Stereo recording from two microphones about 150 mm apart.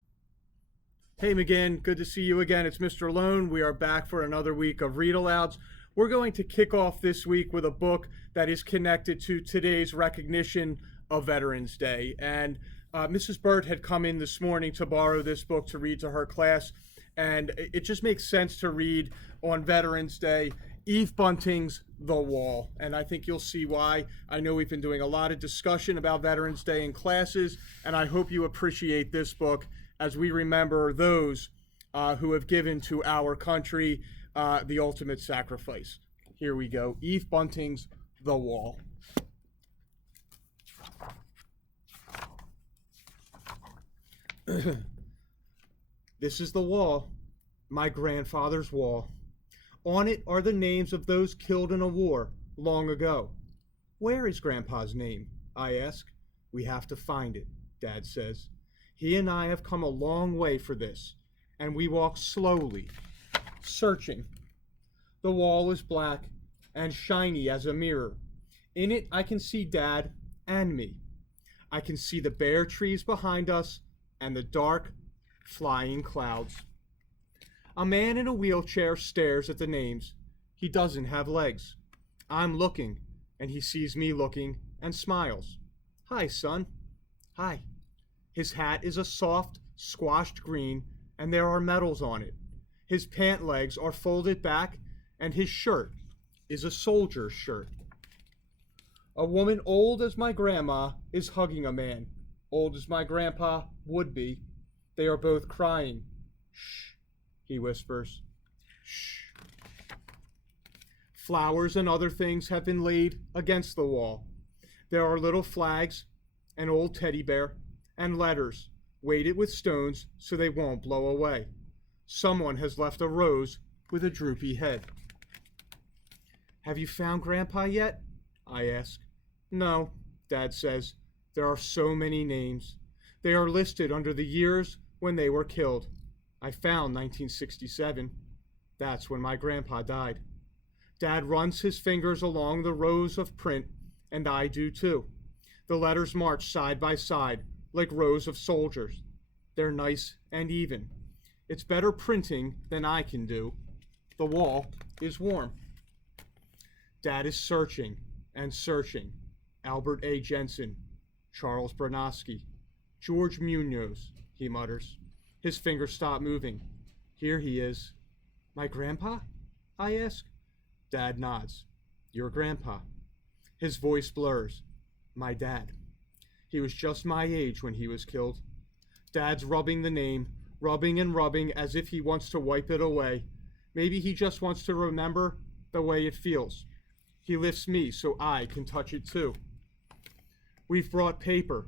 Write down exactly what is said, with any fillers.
Hey, McGinn, good to see you again. It's Mister Lone. We are back for another week of Read Alouds. We're going to kick off this week with a book that is connected to today's recognition of Veterans Day. And uh, Missus Burt had come in this morning to borrow this book to read to her class. And it just makes sense to read on Veterans Day, Eve Bunting's The Wall. And I think you'll see why. I know we've been doing a lot of discussion about Veterans Day in classes, and I hope you appreciate this book as we remember those uh, who have given to our country uh, the ultimate sacrifice. Here we go. Eve Bunting's The Wall. This is the wall, my grandfather's wall. On it are the names of those killed in a war long ago. Where is Grandpa's name? I ask. We have to find it, Dad says. He and I have come a long way for this, and we walk slowly, searching. The wall is black and shiny as a mirror. In it, I can see Dad and me. I can see the bare trees behind us and the dark, flying clouds. A man in a wheelchair stares at the names. He doesn't have legs. I'm looking, and he sees me looking and smiles. Hi, son. Hi. His hat is a soft, squashed green, and there are medals on it. His pant legs are folded back, and his shirt is a soldier's shirt. A woman old as my grandma is hugging a man, old as my grandpa would be. They are both crying. Shh, he whispers. Shh. Flowers and other things have been laid against the wall. There are little flags, an old teddy bear, and letters, weighted with stones so they won't blow away. Someone has left a rose with a droopy head. Have you found Grandpa yet? I ask. No, Dad says. There are so many names. They are listed under the years when they were killed. I found nineteen sixty-seven. That's when my grandpa died. Dad runs his fingers along the rows of print, and I do too. The letters march side by side, like rows of soldiers. They're nice and even. It's better printing than I can do. The wall is warm. Dad is searching and searching. Albert A. Jensen, Charles Bronowski, George Munoz, he mutters. His fingers stop moving. Here he is. My grandpa? I ask. Dad nods. Your grandpa. His voice blurs. My dad. He was just my age when he was killed. Dad's rubbing the name, rubbing and rubbing as if he wants to wipe it away. Maybe he just wants to remember the way it feels. He lifts me so I can touch it too. We've brought paper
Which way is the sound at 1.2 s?
15° left (ahead or behind).